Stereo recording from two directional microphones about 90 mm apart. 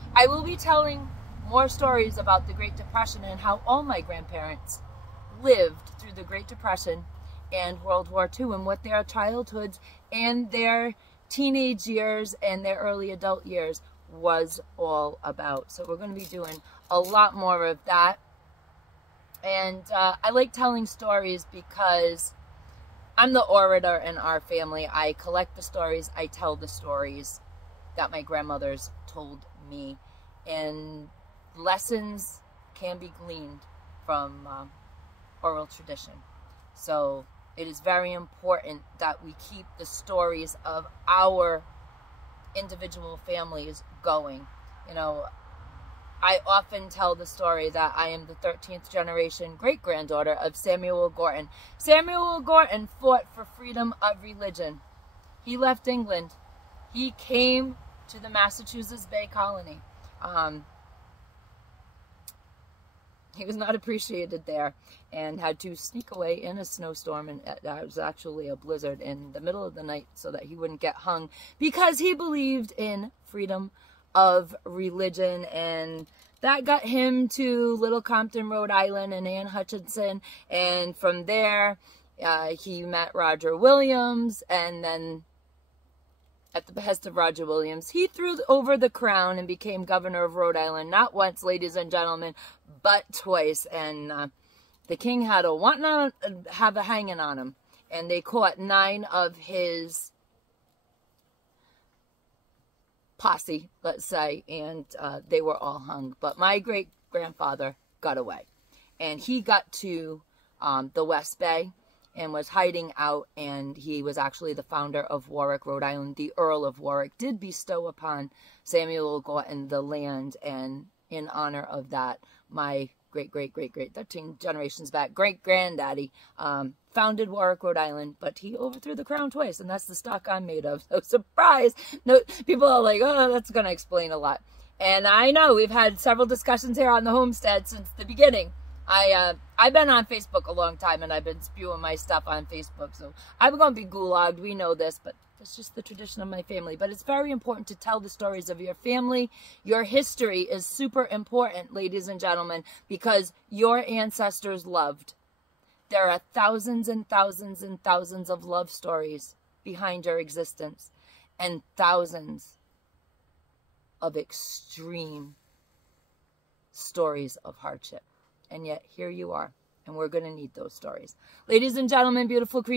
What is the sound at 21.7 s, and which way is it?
Speech, 40° right (ahead or behind).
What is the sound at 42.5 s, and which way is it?
Speech, 40° right (ahead or behind).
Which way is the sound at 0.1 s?
40° right (ahead or behind).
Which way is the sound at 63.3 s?
40° right (ahead or behind).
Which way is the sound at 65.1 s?
35° right (ahead or behind).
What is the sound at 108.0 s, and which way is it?
Speech, 40° right (ahead or behind).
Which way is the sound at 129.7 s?
40° right (ahead or behind).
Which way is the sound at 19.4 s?
40° right (ahead or behind).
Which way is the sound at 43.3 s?
40° right (ahead or behind).